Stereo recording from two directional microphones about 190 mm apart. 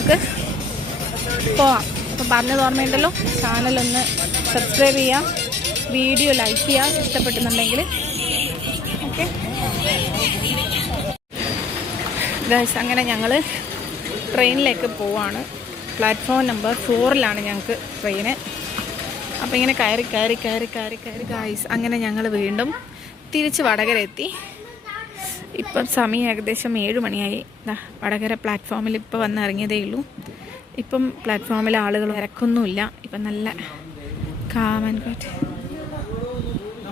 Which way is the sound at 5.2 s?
65° right (ahead or behind).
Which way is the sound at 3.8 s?
65° right (ahead or behind).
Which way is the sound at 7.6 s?
45° right (ahead or behind).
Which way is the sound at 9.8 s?
25° left (ahead or behind).